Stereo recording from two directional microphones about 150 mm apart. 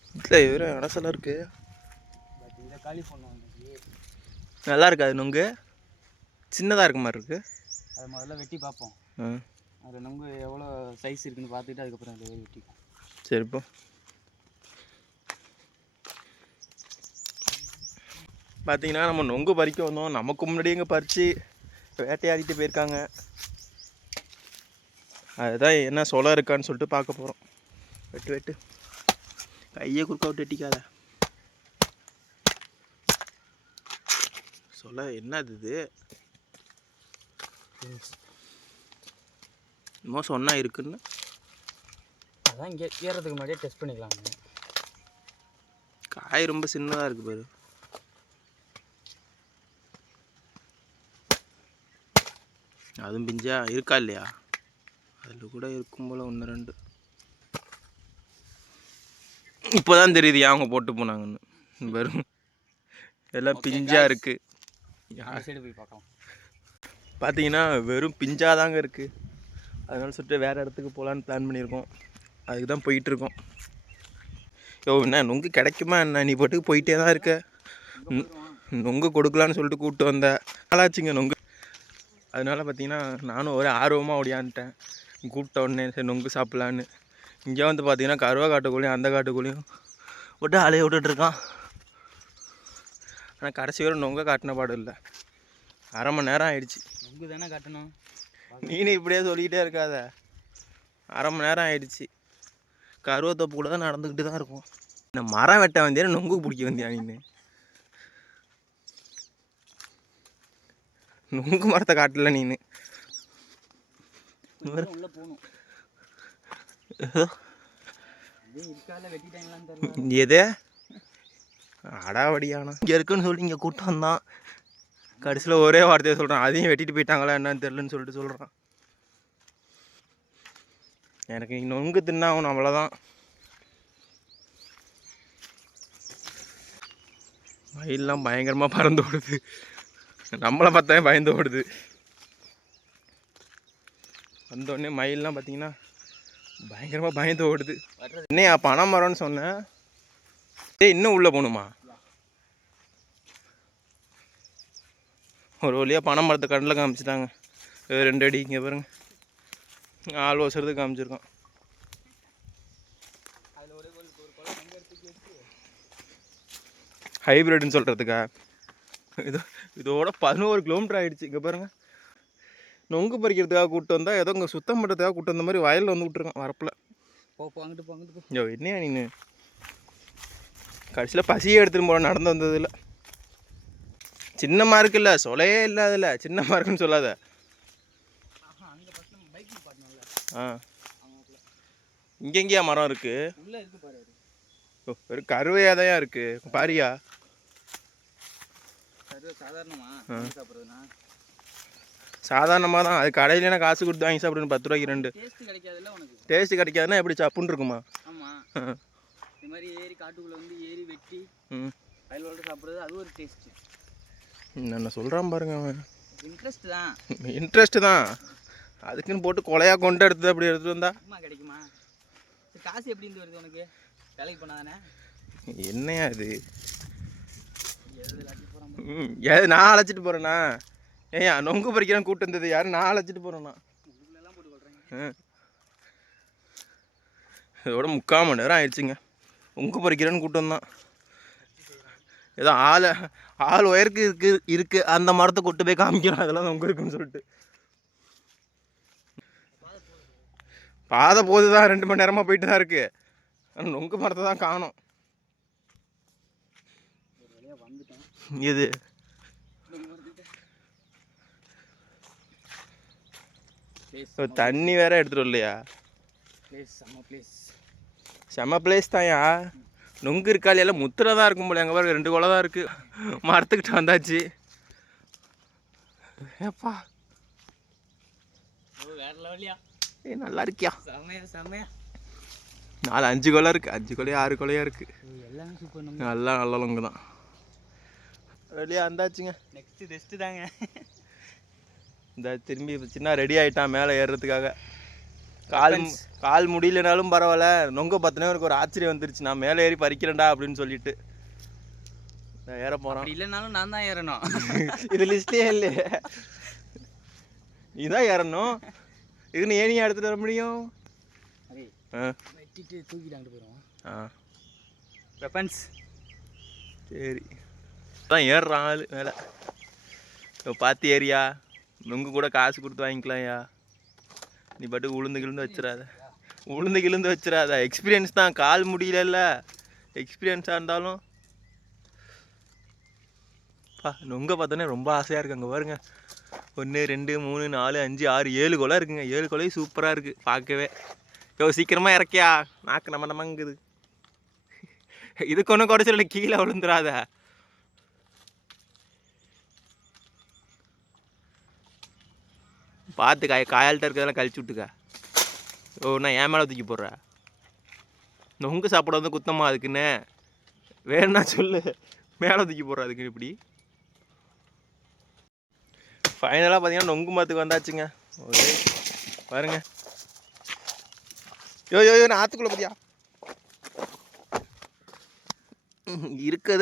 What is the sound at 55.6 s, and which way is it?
Speech, 10° left (ahead or behind).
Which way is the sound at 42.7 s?
5° left (ahead or behind).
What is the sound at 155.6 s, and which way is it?
Speech, 10° left (ahead or behind).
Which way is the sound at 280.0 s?
Centre (ahead or behind).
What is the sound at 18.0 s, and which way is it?
Speech, centre (ahead or behind).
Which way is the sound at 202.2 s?
20° left (ahead or behind).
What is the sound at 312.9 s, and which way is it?
Speech, 65° right (ahead or behind).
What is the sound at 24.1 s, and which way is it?
Chop, 90° left.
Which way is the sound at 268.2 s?
25° left (ahead or behind).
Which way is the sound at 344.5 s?
5° left (ahead or behind).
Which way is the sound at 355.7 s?
5° left (ahead or behind).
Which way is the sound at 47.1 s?
5° left (ahead or behind).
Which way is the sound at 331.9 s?
5° left (ahead or behind).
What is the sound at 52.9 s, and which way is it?
Speech, 10° left (ahead or behind).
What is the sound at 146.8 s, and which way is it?
Speech, 15° left (ahead or behind).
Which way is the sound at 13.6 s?
Centre (ahead or behind).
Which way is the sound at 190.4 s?
Centre (ahead or behind).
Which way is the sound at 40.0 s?
10° left (ahead or behind).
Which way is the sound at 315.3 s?
15° left (ahead or behind).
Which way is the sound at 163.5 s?
25° left (ahead or behind).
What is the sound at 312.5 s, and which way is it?
Speech, 90° right.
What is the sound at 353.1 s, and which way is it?
Speech, 5° left (ahead or behind).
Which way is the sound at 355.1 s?
25° left (ahead or behind).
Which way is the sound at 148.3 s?
20° left (ahead or behind).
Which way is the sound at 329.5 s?
Centre (ahead or behind).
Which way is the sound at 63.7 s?
10° left (ahead or behind).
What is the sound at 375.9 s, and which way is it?
Speech, 15° left (ahead or behind).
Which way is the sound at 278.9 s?
45° right (ahead or behind).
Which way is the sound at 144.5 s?
5° right (ahead or behind).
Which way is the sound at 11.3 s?
15° left (ahead or behind).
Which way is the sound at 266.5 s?
45° right (ahead or behind).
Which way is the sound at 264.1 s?
15° left (ahead or behind).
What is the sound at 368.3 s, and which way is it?
Whip, 65° left (ahead or behind).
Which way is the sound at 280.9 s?
80° right.